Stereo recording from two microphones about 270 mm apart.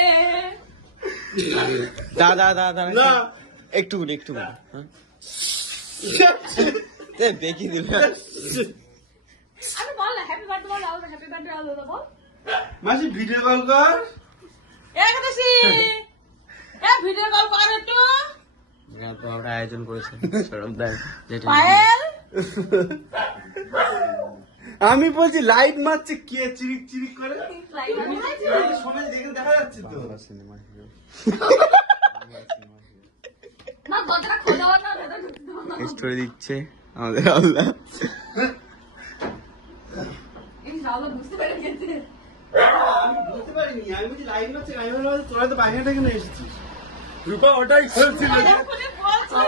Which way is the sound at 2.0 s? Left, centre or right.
Right.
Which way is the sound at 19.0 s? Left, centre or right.
Centre.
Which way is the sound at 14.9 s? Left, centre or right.
Centre.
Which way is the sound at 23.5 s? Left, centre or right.
Centre.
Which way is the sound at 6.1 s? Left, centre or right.
Centre.